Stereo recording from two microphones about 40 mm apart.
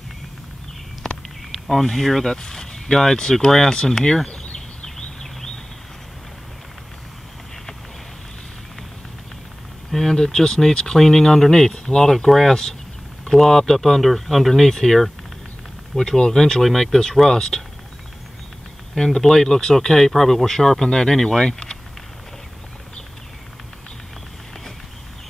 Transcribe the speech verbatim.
on here that guides the grass in here. And it just needs cleaning underneath. A lot of grass globbed up under underneath here, which will eventually make this rust. And the blade looks okay, probably will sharpen that anyway.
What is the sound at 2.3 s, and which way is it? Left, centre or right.
Speech, centre.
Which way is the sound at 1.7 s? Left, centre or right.
Centre.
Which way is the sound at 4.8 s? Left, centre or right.
Centre.